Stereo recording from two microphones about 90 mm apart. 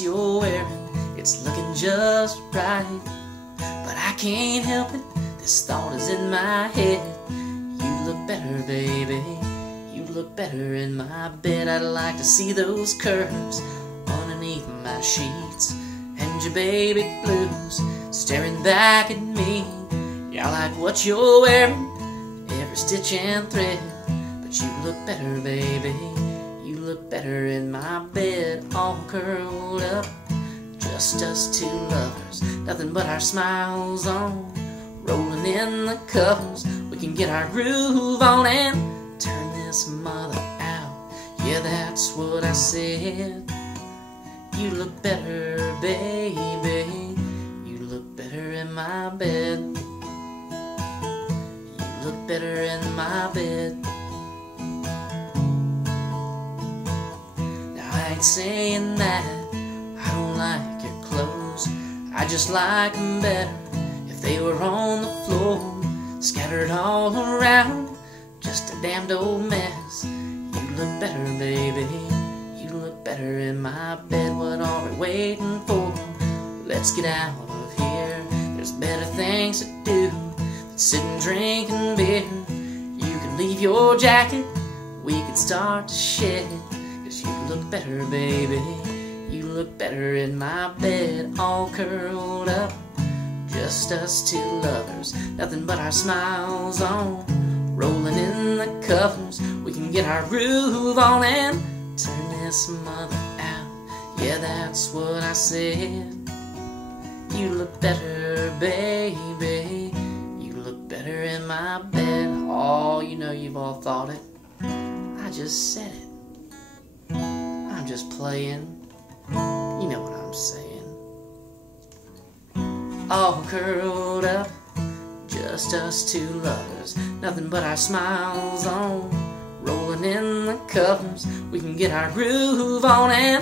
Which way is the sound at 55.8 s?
15° left (ahead or behind).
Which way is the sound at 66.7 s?
5° left (ahead or behind).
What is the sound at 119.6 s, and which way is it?
Speech, 5° right (ahead or behind).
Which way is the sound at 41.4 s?
5° left (ahead or behind).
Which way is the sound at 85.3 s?
5° left (ahead or behind).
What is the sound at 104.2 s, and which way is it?
Music, 5° left (ahead or behind).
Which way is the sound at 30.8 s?
5° left (ahead or behind).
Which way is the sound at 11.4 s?
Centre (ahead or behind).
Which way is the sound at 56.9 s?
Centre (ahead or behind).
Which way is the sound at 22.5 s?
5° left (ahead or behind).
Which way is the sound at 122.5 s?
15° left (ahead or behind).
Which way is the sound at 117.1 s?
10° left (ahead or behind).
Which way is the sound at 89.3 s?
5° left (ahead or behind).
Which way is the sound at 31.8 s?
5° left (ahead or behind).